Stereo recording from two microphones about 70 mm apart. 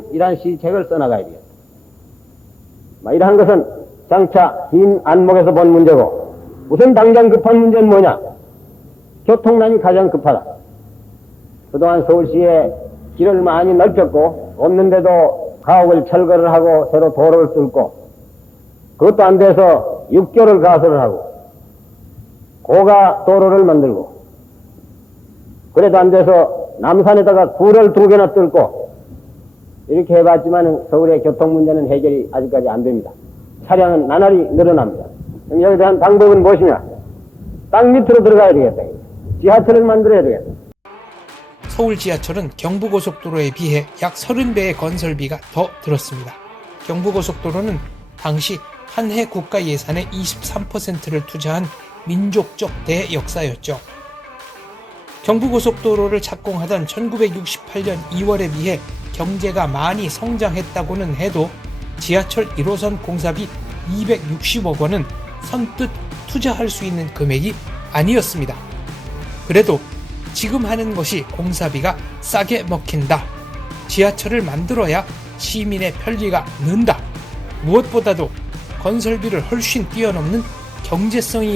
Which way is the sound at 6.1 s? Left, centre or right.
Left.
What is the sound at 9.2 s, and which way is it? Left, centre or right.
A man's voice, left.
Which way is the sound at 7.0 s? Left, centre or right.
Left.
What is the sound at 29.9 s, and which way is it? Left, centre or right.
A man's voice, left.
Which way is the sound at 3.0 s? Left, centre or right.
Left.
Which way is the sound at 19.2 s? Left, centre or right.
Left.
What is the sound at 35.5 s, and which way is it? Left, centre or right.
A man's voice, left.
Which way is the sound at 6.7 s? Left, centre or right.
Left.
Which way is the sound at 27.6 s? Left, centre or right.
Left.